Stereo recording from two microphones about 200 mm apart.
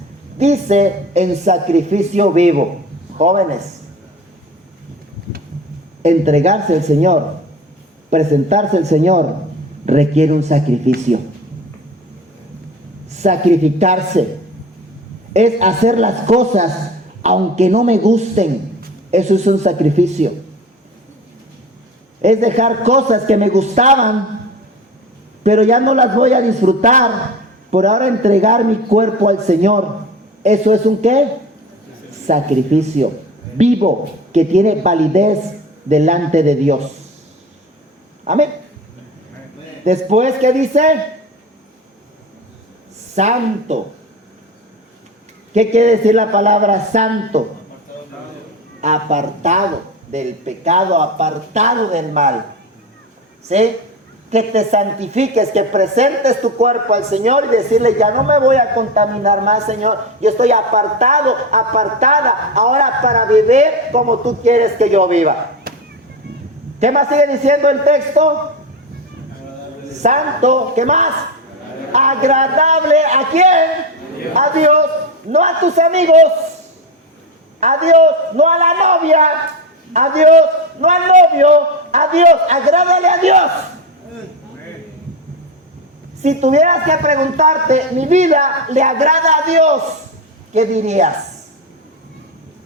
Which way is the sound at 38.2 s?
35° right (ahead or behind).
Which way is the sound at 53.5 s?
35° right (ahead or behind).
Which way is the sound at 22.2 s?
35° right (ahead or behind).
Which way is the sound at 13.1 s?
35° right (ahead or behind).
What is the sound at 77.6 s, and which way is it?
A man's voice, 35° right (ahead or behind).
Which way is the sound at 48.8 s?
35° right (ahead or behind).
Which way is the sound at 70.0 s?
35° right (ahead or behind).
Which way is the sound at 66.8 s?
35° right (ahead or behind).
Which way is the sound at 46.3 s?
35° right (ahead or behind).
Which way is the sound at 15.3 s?
35° right (ahead or behind).